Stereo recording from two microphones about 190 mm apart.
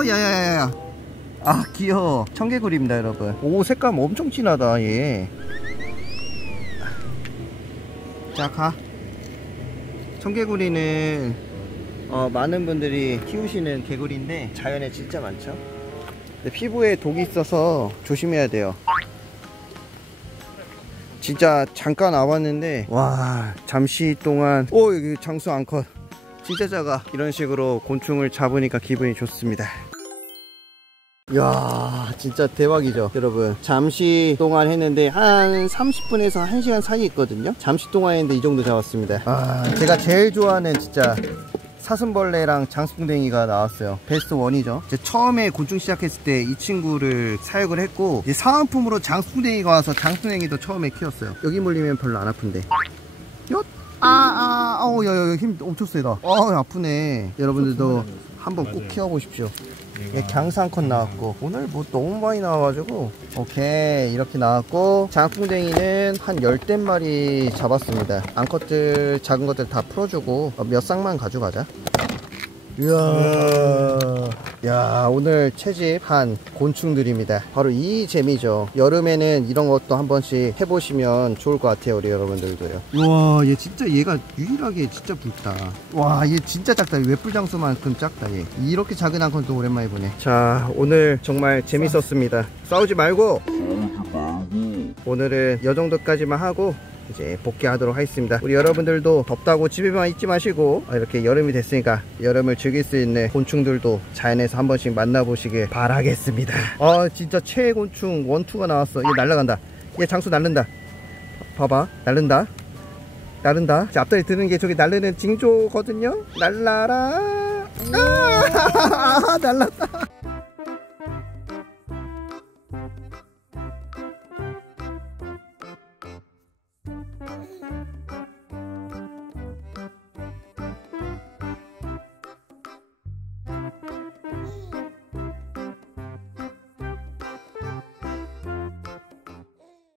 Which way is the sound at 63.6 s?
25° right (ahead or behind).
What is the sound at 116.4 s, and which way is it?
Speech, centre (ahead or behind).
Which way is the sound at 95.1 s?
5° left (ahead or behind).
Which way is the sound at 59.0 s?
25° right (ahead or behind).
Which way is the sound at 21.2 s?
Centre (ahead or behind).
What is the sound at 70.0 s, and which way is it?
Speech, 25° right (ahead or behind).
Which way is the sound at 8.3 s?
Centre (ahead or behind).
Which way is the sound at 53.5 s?
10° right (ahead or behind).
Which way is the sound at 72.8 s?
25° right (ahead or behind).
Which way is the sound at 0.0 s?
5° left (ahead or behind).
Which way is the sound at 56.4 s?
15° right (ahead or behind).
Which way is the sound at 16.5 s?
5° left (ahead or behind).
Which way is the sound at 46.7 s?
10° right (ahead or behind).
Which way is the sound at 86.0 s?
25° right (ahead or behind).